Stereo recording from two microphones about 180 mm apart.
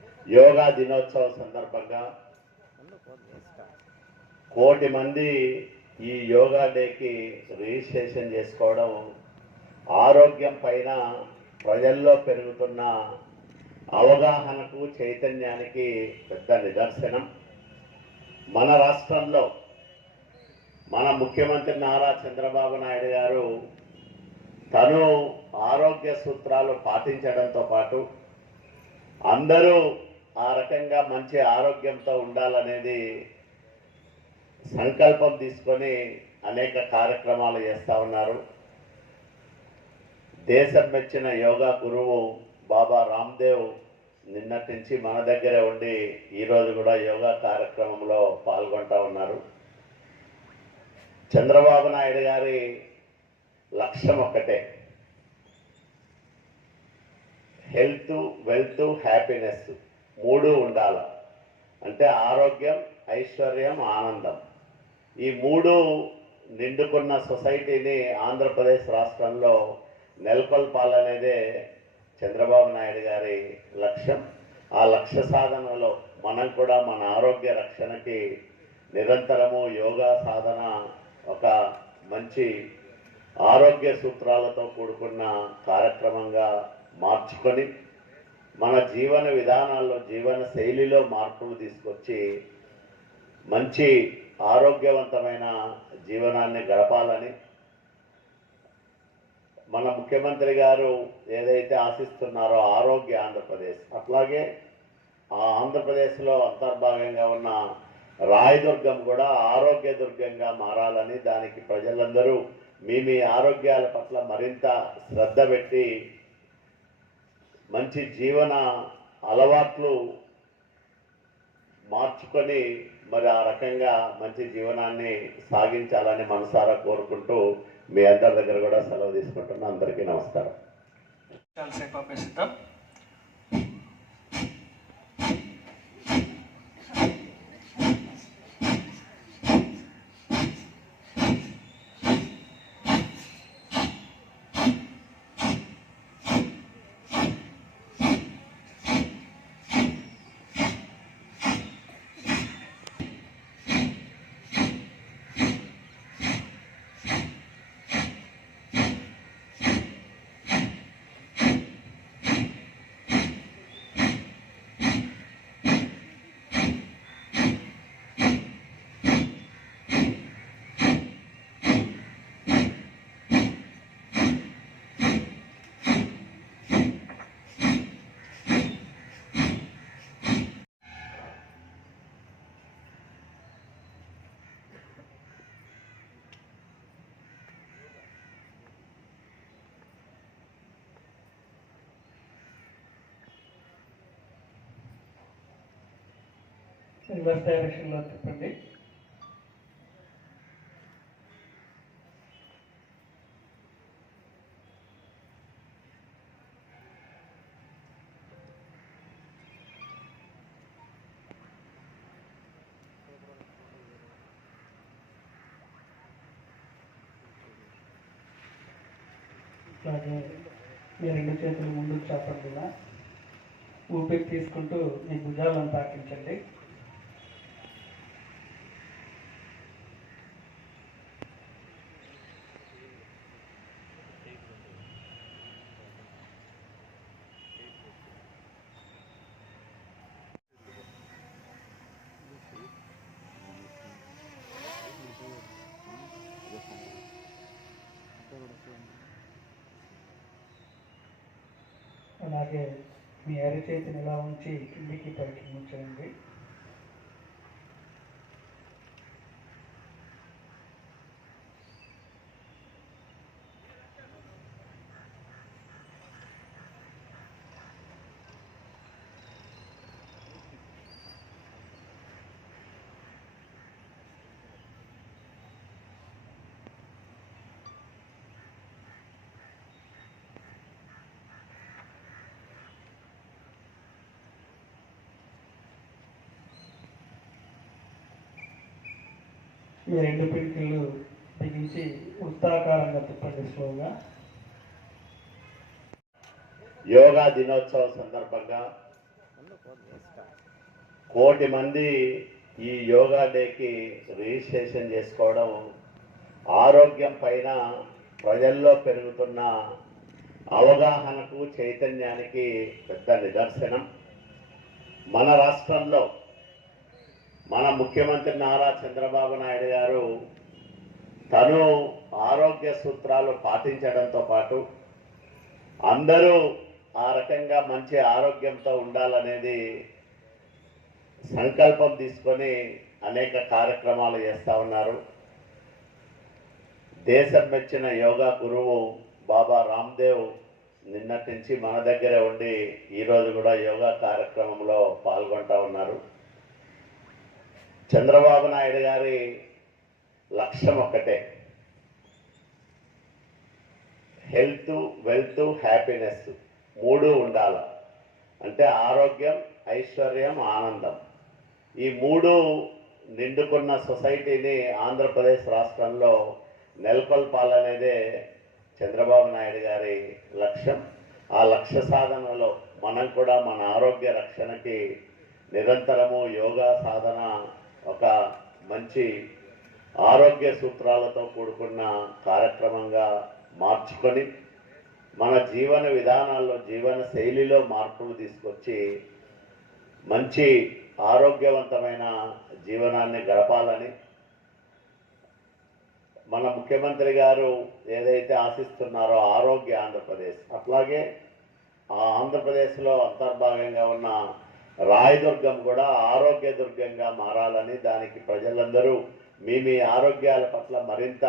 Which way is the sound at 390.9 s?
45° right (ahead or behind).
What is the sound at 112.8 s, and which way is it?
Speech, 45° right (ahead or behind).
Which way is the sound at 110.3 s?
45° right (ahead or behind).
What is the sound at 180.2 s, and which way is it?
Gasp, 70° left (ahead or behind).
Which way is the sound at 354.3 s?
45° right (ahead or behind).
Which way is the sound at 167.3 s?
65° left (ahead or behind).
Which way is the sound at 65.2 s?
45° right (ahead or behind).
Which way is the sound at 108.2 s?
40° right (ahead or behind).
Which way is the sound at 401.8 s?
45° right (ahead or behind).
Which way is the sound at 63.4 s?
50° right (ahead or behind).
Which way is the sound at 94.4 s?
45° right (ahead or behind).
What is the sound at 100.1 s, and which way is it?
A man's voice, 40° right (ahead or behind).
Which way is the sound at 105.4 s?
40° right (ahead or behind).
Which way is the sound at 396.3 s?
40° right (ahead or behind).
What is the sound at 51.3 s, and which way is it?
A man's voice, 45° right (ahead or behind).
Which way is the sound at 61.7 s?
45° right (ahead or behind).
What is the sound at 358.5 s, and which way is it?
Speech, 45° right (ahead or behind).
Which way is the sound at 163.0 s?
65° left (ahead or behind).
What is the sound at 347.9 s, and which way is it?
Speech, 45° right (ahead or behind).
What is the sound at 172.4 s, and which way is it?
Vehicle, 65° left (ahead or behind).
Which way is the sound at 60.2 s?
45° right (ahead or behind).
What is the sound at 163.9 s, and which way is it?
Vehicle, 65° left (ahead or behind).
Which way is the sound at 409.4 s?
45° right (ahead or behind).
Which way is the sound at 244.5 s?
25° left (ahead or behind).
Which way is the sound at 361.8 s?
45° right (ahead or behind).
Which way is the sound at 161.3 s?
65° left (ahead or behind).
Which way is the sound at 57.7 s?
45° right (ahead or behind).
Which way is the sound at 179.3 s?
75° left (ahead or behind).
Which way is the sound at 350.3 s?
45° right (ahead or behind).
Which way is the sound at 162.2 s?
65° left (ahead or behind).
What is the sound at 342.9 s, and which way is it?
Speech, 40° right (ahead or behind).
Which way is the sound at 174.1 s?
65° left (ahead or behind).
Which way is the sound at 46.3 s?
40° right (ahead or behind).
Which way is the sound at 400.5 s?
60° right (ahead or behind).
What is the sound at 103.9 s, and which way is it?
Speech, 55° right (ahead or behind).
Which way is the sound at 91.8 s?
55° right (ahead or behind).